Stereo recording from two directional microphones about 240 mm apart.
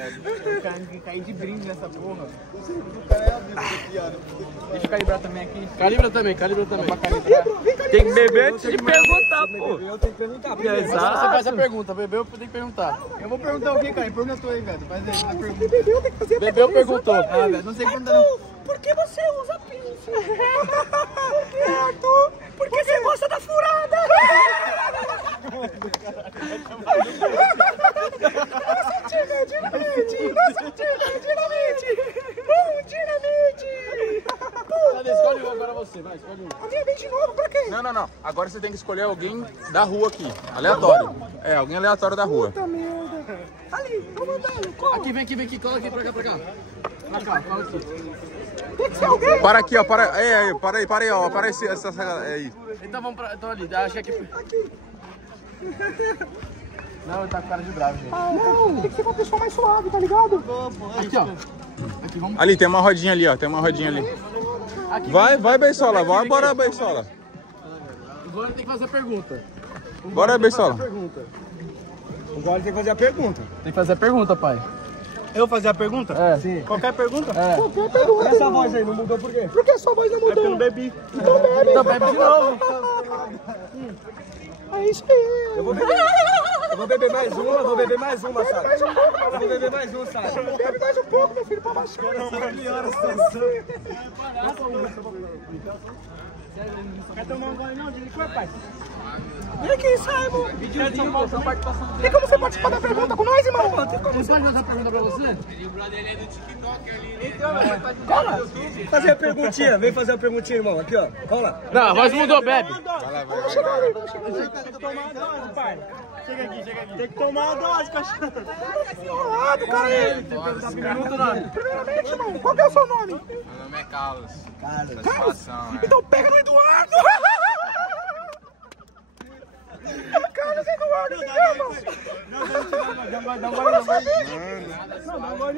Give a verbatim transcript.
Cair de brinde nessa porra. Deixa eu calibrar também aqui. Calibra também, calibra também. Tem que beber antes de perguntar, pô. Eu tenho que perguntar. Exato. Você faz a pergunta, bebeu, tem que perguntar. Eu vou perguntar o que, cara? Pergunta tu aí, velho. Faz aí, a pergunta. Bebeu, tem que fazer a pergunta. Bebeu, perguntou. Ah, velho, não sei perguntar não. Por que você usa pince? Por que, Arthur? Porque você gosta da furada. Dinamite, dinamite, um dinamite. Cadê? Escolhe um agora você, vai, escolhe um. A minha vez de novo, pra quem? Não, não, não. Agora você tem que escolher alguém da rua aqui, aleatório. É, alguém aleatório da rua. Puta merda. Ali, tô mandando, cola. Aqui, vem aqui, vem aqui, cola aqui, pra cá, pra cá. Pra cá, cola aqui. Tem que ser alguém? Para aqui, ó, para aí, é, para aí, para aí, ó, para esse, essa, essa, é aí. Então vamos pra, então ali, acho que aqui. Aqui. Não, ele tá com cara de bravo, gente. Ah, não, tem que ser uma pessoa mais suave, tá ligado? Aqui, ó. Aqui, vamos... Ali, tem uma rodinha ali, ó. Tem uma rodinha ali. Aqui, vai, vai, Beisola. Vai, bora, Beisola. Agora tem que fazer a pergunta. Bora, Beisola. Agora tem que fazer a pergunta. Tem que fazer a pergunta, pai. Eu fazer a pergunta? É. Sim. Qualquer pergunta? É. Qualquer pergunta. Essa voz aí não mudou por quê? Por que sua voz não mudou? É porque eu não bebi. Então bebe. Então bebe de novo. É isso aí. Eu vou beber. Eu vou beber mais uma, eu vou beber mais uma, sabe? Mais um pouco, eu vou beber mais um, sabe? Bebe mais um pouco, meu filho, pra baixar. Não, não melhora a situação. Quer tomar um gole não? Diga que vai, pai. Vem aqui, Simon. Tem como você participar da pergunta com nós, irmão? Tem como você pode fazer a pergunta pra você? O brother é do TikTok ali. Então, cola. Fazer a perguntinha. Vem fazer a perguntinha, irmão. Aqui, ó. Cola. Não, a voz mudou, bebe. Vai lá, vai lá. Vamos chegar ali, vamos chegar ali. Tem que tomar a dose, pai. Chega aqui, chega aqui. Tem que tomar a dose, cachorro. Tá enrolado, cara. Pergunta o nome. Primeiramente, irmão, qual que é o seu nome? Meu nome é Carlos. Carlos? Carlos? Então pega no Eduardo. Carlos Eduardo, me chama! Não, não, não, não, não, não, não, não, não, não, não, não,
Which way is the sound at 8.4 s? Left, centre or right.
Centre.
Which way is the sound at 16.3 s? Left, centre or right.
Centre.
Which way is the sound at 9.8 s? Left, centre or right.
Centre.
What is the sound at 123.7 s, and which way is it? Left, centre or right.
Speech, left.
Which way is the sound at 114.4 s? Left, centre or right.
Left.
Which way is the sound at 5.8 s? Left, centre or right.
Left.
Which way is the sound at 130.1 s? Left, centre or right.
Centre.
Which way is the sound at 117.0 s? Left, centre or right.
Left.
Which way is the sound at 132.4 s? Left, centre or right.
Centre.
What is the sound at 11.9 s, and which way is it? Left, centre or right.
Speech, centre.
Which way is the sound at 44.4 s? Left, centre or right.
Left.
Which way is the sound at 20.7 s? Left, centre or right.
Centre.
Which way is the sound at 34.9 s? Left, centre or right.
Left.